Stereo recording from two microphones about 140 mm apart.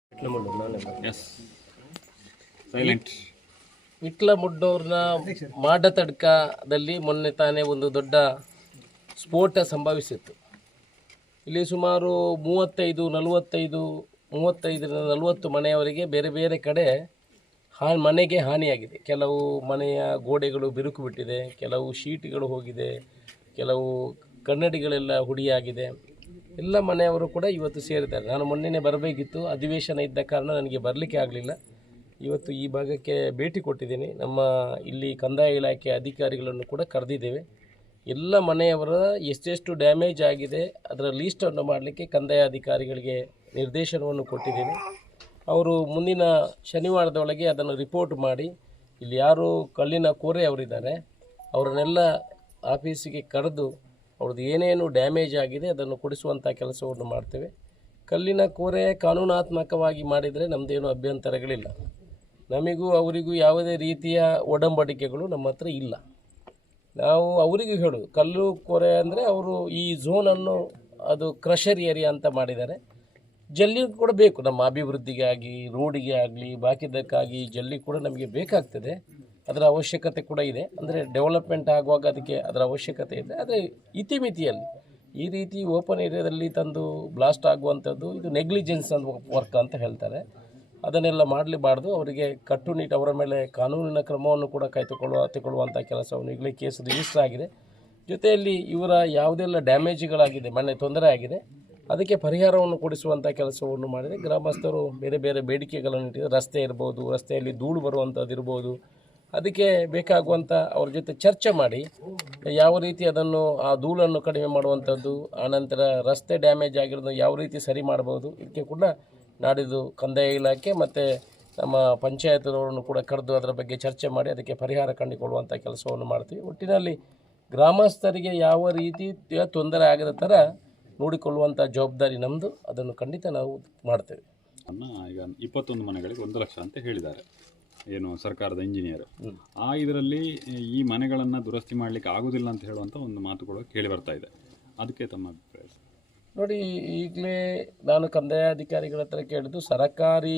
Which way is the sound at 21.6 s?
Centre (ahead or behind).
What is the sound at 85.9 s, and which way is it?
A man's voice, 5° left (ahead or behind).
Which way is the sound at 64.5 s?
5° left (ahead or behind).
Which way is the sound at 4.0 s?
Centre (ahead or behind).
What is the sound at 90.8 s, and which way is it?
A man's voice, centre (ahead or behind).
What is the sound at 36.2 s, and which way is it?
Speech, 5° left (ahead or behind).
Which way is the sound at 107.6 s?
5° left (ahead or behind).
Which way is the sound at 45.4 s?
10° left (ahead or behind).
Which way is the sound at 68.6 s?
10° left (ahead or behind).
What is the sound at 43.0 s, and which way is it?
Speech, centre (ahead or behind).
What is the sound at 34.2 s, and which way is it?
Speech, 35° left (ahead or behind).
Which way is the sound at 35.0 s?
10° left (ahead or behind).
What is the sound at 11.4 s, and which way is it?
Speech, 5° left (ahead or behind).